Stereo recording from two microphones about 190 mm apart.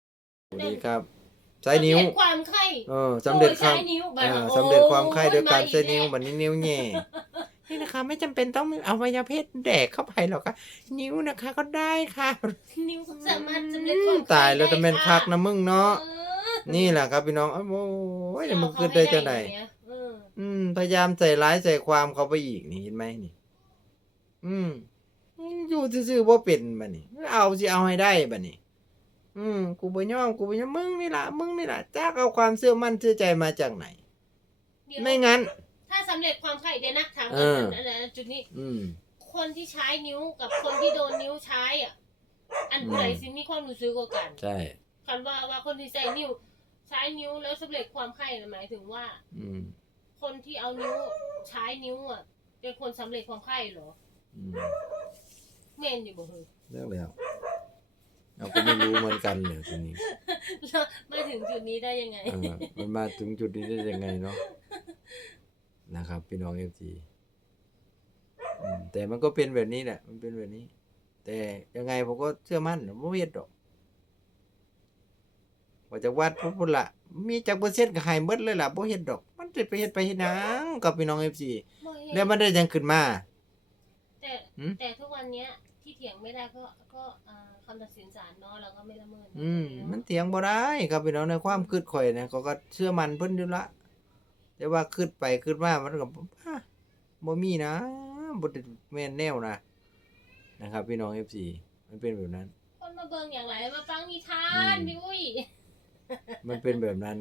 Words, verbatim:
ดีครับใช้นิ้วความไข้เออสำเร็จความสำเร็จความไข้โดยการใช้นิ้วแบบนี้นิ้วแง่นี่นะคะไม่จำเป็นต้องเอาอวัยวะเพศแดกเข้าไปหรอกค่ะนิ้วนะคะก็ได้ค่ะนิ้วสามารถสำเร็จความตายแล้วจะเป็นคักนะมึงเนาะนี่แหละครับพี่น้องโอ้ยมึงเกิดได้จังไหนอืมพยายามใส่ร้ายใส่ความเขาไปอีกนี่เห็นไหมนี่อืมอยู่ซื่อๆว่าเป็นบ่นี่เอาสิเอาให้ได้บ่นี่อืมกูบ่ยอมกูบ่ยอมมึงนี่ล่ะมึงนี่ล่ะจักเอาความเชื่อมั่นเชื่อใจมาจากไหนไม่งั้นถ้าสำเร็จความไข้เดี๋ยวนะถามกันจุดนี้คนที่ใช้นิ้วกับคนที่โดนนิ้วใช้อ่ะอันไหนสิมีความรู้สึกกว่ากันใช่คันว่าว่าคนที่ใช้นิ้วใช้นิ้วแล้วสำเร็จความไข้หมายถึงว่าคนที่เอานิ้วใช้นิ้วอ่ะเป็นคนสำเร็จความไข้เหรอเมนอยู่บ่เฮ้ยเรื่องแล้วเราก็ไม่รู้เหมือนกันเลยทีนี้มาถึงจุดนี้ได้ยังไงมันมาถึงจุดนี้ได้ยังไงเนาะนะครับพี่น้อง เอฟ ซี แต่มันก็เป็นแบบนี้แหละมันเป็นแบบนี้แต่ยังไงผมก็เชื่อมั่นผมไม่เห็นหรอกว่าจะวัดพระพุทธละมีจากเปอร์เซ็นต์ก็หายหมดเลยล่ะบ่เฮ็ดดอกมันจะไปเฮ็ดไปเฮ็ดหยังกับพี่น้อง เอฟ ซี แล้วมันได้ยังขึ้นมาแต่แต่ทุกวันเนี้ยที่เถียงไม่ได้ก็ก็คำตัดสินศาลเนาะเราก็ไม่ละเมิดอืมมันเถียงบ่ได้ครับพี่น้องในความคิดข่อยนะก็ก็เชื่อมั่นเพิ่นอยู่ละแต่ว่าคิดไปคิดมามันก็บ่มีนะบ่ได้แม่นแนวนะนะครับพี่น้อง เอฟ ซี มันเป็นแบบนั้นคนมาเบิ่งอย่างไรมาฟังนิทานพี่อุ้ยมันเป็นแบบนั้น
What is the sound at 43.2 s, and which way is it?
A woman's voice, 45° left (ahead or behind).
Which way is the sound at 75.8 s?
5° right (ahead or behind).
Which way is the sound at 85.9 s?
40° left (ahead or behind).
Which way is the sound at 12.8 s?
45° left (ahead or behind).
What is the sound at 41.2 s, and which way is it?
A woman's voice, 45° left (ahead or behind).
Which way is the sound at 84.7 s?
45° left (ahead or behind).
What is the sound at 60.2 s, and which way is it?
A woman's voice, 50° left (ahead or behind).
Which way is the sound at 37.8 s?
45° left (ahead or behind).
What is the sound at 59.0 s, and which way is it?
Speech, centre (ahead or behind).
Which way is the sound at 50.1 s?
45° left (ahead or behind).